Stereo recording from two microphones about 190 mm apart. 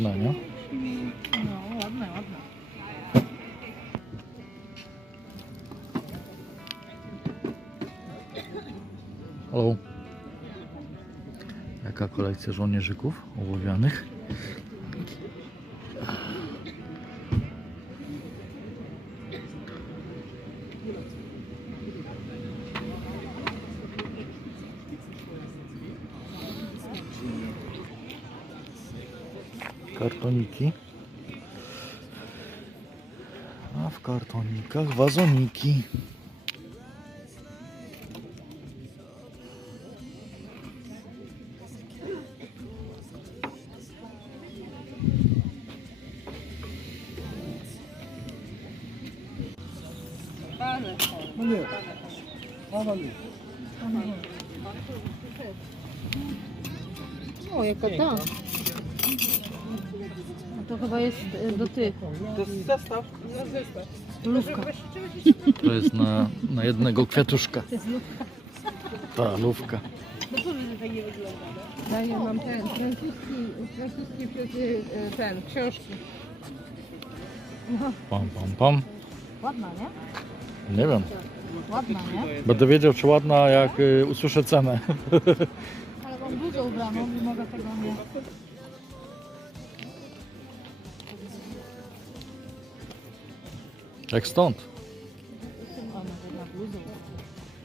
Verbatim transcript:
아니야? 음, 어, 맞네, 맞네. Halo. Jaka kolekcja żołnierzyków ołowianych? Kartoniki, a w kartonikach wazoniki. O, jaka ta? To chyba jest do tych. To jest zestaw. Lówka. To jest na, na jednego kwiatuszka. To jest lówka. Ta lówka. No to, że tak nie wygląda. Daniel, mam ten francuski, francuski ten, książki. No. Pam, pam, pam. Ładna, nie? Nie wiem. Ładna, nie? Będę wiedział, czy ładna, jak y, usłyszę cenę. Ale mam dużo ubraną, nie mogę tego nie... Jak stąd?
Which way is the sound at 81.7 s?
Centre (ahead or behind).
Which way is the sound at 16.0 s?
25° left (ahead or behind).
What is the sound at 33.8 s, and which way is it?
Speech, 15° left (ahead or behind).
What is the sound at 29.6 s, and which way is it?
Speech, 5° left (ahead or behind).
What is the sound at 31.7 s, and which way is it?
Vehicle, 10° left (ahead or behind).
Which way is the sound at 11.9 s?
15° left (ahead or behind).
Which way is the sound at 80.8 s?
15° left (ahead or behind).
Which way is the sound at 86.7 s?
Centre (ahead or behind).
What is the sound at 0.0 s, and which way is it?
Music, 10° left (ahead or behind).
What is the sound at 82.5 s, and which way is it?
Speech, 10° left (ahead or behind).